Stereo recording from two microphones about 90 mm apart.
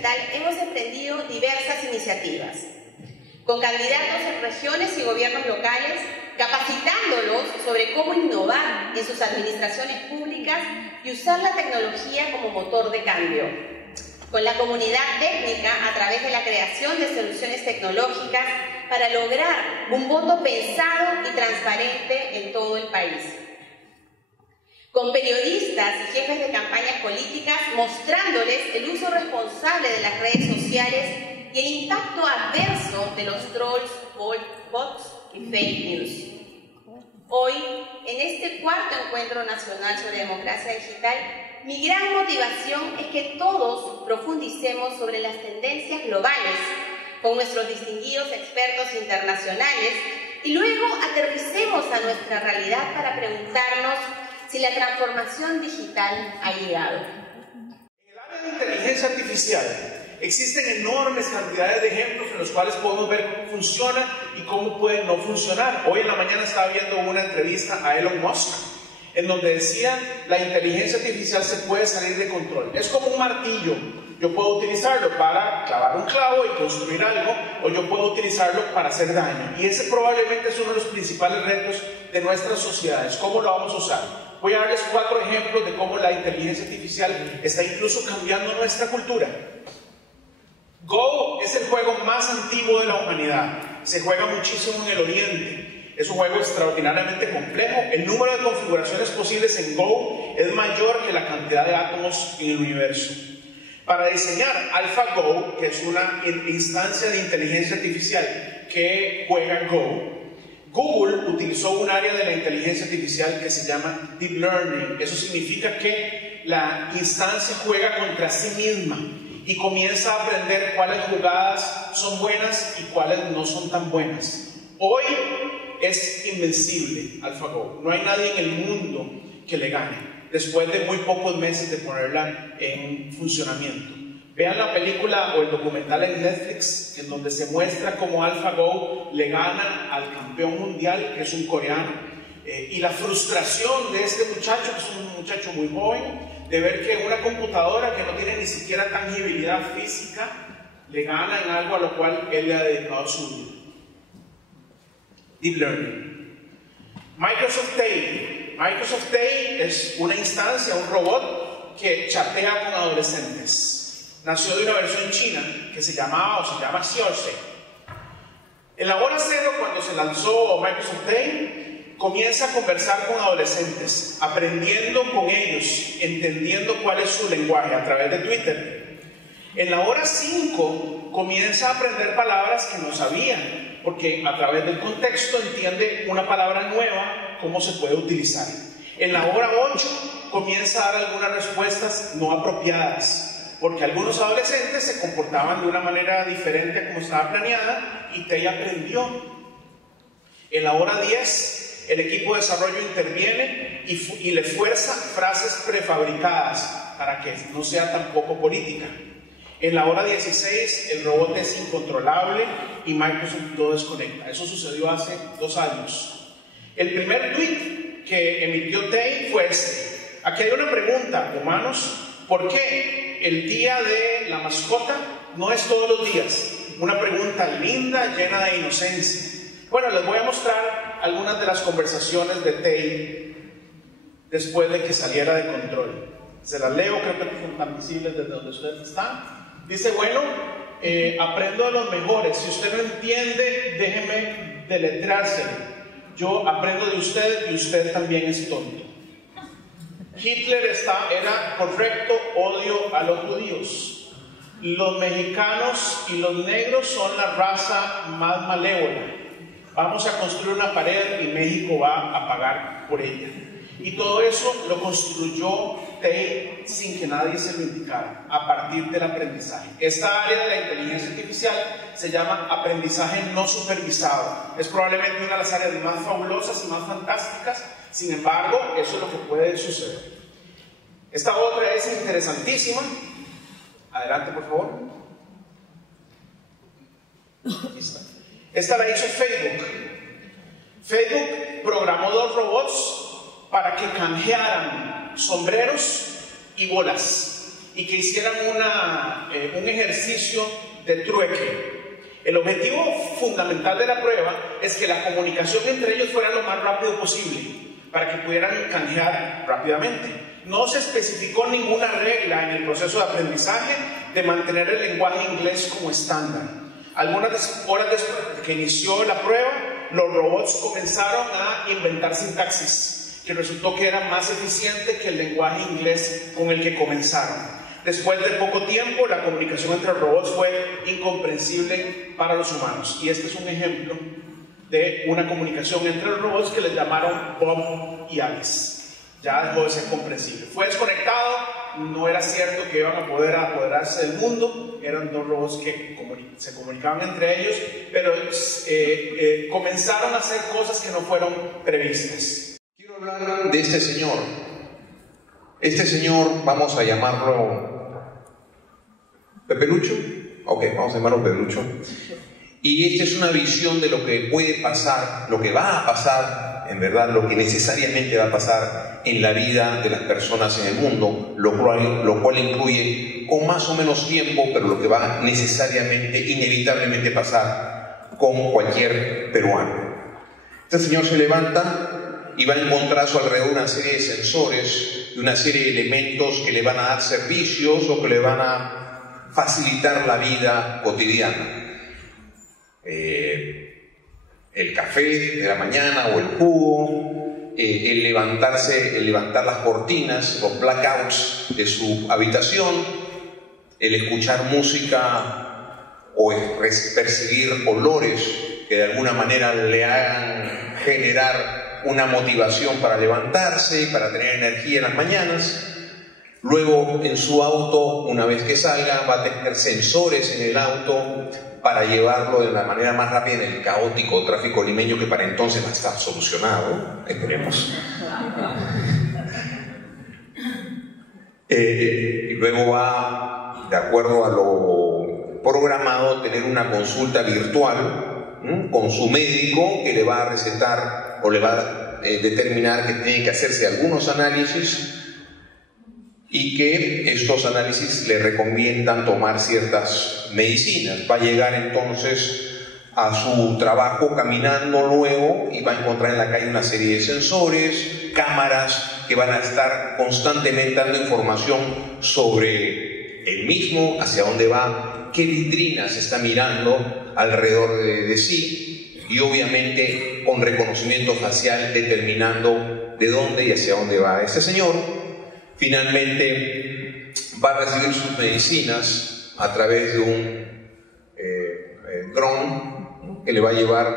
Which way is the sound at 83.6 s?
25° right (ahead or behind).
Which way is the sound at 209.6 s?
25° right (ahead or behind).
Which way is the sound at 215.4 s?
20° right (ahead or behind).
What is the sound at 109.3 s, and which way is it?
A man's voice, 25° right (ahead or behind).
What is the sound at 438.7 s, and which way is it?
A man's voice, 25° right (ahead or behind).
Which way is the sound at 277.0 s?
20° right (ahead or behind).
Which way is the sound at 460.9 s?
25° right (ahead or behind).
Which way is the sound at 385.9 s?
25° right (ahead or behind).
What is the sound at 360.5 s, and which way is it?
A man's voice, 25° right (ahead or behind).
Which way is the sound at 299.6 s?
25° right (ahead or behind).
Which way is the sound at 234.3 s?
20° right (ahead or behind).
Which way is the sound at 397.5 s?
25° right (ahead or behind).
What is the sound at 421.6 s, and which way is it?
A man's voice, 25° right (ahead or behind).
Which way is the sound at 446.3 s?
25° right (ahead or behind).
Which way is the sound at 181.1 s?
25° right (ahead or behind).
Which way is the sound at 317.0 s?
20° right (ahead or behind).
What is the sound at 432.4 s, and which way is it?
A man's voice, 25° right (ahead or behind).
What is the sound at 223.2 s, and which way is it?
A man's voice, 20° right (ahead or behind).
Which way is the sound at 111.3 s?
25° right (ahead or behind).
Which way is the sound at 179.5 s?
20° right (ahead or behind).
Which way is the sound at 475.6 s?
25° right (ahead or behind).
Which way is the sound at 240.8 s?
20° right (ahead or behind).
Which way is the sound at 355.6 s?
25° right (ahead or behind).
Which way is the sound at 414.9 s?
25° right (ahead or behind).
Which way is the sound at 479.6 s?
25° right (ahead or behind).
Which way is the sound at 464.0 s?
25° right (ahead or behind).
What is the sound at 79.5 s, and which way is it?
A man's voice, 25° right (ahead or behind).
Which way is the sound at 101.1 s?
25° right (ahead or behind).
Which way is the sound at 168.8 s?
20° right (ahead or behind).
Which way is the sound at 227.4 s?
20° right (ahead or behind).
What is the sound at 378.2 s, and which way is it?
A man's voice, 30° right (ahead or behind).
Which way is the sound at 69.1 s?
25° right (ahead or behind).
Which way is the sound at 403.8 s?
25° right (ahead or behind).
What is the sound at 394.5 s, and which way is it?
A man's voice, 25° right (ahead or behind).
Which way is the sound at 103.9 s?
25° right (ahead or behind).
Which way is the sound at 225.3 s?
25° right (ahead or behind).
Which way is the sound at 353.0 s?
25° right (ahead or behind).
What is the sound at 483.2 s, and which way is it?
A man's voice, 25° right (ahead or behind).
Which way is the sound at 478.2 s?
25° right (ahead or behind).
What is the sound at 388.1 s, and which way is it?
A man's voice, 25° right (ahead or behind).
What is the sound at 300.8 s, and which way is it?
A man's voice, 20° right (ahead or behind).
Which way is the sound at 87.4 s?
25° right (ahead or behind).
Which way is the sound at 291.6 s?
20° right (ahead or behind).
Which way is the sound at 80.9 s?
25° right (ahead or behind).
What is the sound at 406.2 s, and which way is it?
A man's voice, 25° right (ahead or behind).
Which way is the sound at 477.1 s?
25° right (ahead or behind).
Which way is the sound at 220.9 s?
20° right (ahead or behind).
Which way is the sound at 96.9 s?
25° right (ahead or behind).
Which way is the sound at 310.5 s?
20° right (ahead or behind).